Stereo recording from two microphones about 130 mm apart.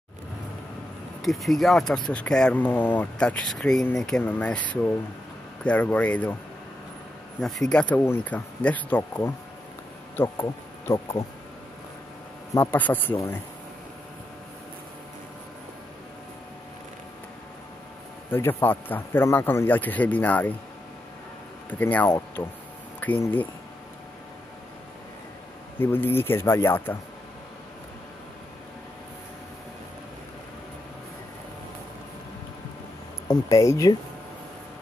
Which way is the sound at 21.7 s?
15° left (ahead or behind).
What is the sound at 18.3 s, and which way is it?
Speech, 20° left (ahead or behind).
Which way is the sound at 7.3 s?
5° left (ahead or behind).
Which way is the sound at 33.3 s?
25° left (ahead or behind).